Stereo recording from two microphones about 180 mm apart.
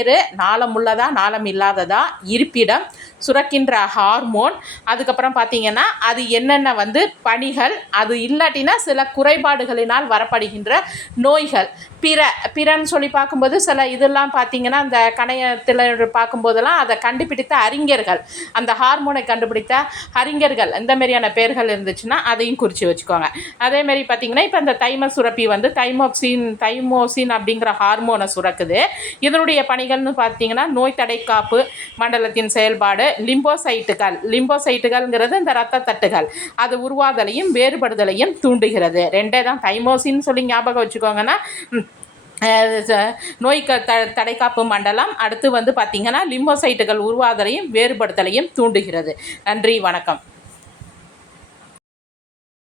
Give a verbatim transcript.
பேர் நாளம் உள்ளதா நாளம் இல்லாததா, இருப்பிடம், சுரக்கின்ற ஹார்மோன், அதுக்கப்புறம் பார்த்திங்கன்னா அது என்னென்ன வந்து பணிகள், அது இல்லாட்டினா சில குறைபாடுகளினால் வரப்படுகின்ற நோய்கள், பிற பிறன்னு சொல்லி பார்க்கும்போது சில இதெல்லாம் பார்த்திங்கன்னா அந்த கணையத்தில் பார்க்கும்போதெல்லாம் அதை கண்டுபிடித்த அறிஞர்கள், அந்த ஹார்மோனை கண்டுபிடித்த அறிஞர்கள், இந்த மாதிரியான பேர்கள் இருந்துச்சுன்னா அதையும் குறித்து வச்சுக்கோங்க. அதேமாரி பார்த்திங்கன்னா இப்போ இந்த தைம சுரப்பி வந்து தைமோக்சின் தைமோசின் அப்படிங்கிற ஹார்மோனை சுரக்குது. இதனுடைய பணிகள்னு பார்த்திங்கன்னா நோய் தடைக்காப்பு மண்டலத்தின் செயல்பாடு, லிம்போசைட்டுகள் லிம்போசைட்டுகள்ங்கிறது இந்த இரத்த தட்டுகள், அது உருவாதலையும் வேறுபடுதலையும் தூண்டுகிறது. ரெண்டே தான். தைமோசின்னு சொல்லி ஞாபகம் வச்சுக்கோங்கன்னா நோய் க த தடைக்காப்பு மண்டலம், அடுத்து வந்து பார்த்திங்கன்னா லிம்போசைட்டுகள் உருவாதலையும் வேறுபடுதலையும் தூண்டுகிறது. நன்றி, வணக்கம்.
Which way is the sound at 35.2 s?
10° left (ahead or behind).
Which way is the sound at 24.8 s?
10° left (ahead or behind).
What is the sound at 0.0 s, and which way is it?
A woman's voice, centre (ahead or behind).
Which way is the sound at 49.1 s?
55° left (ahead or behind).